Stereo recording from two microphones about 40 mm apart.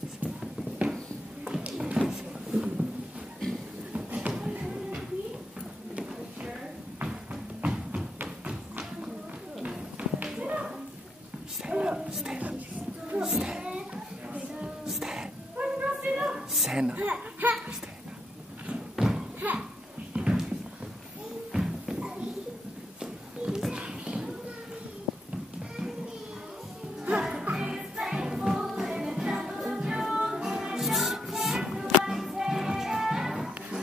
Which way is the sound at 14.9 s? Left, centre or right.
Centre.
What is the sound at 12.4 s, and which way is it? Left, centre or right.
Music, right.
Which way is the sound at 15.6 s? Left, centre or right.
Right.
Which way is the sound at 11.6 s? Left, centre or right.
Right.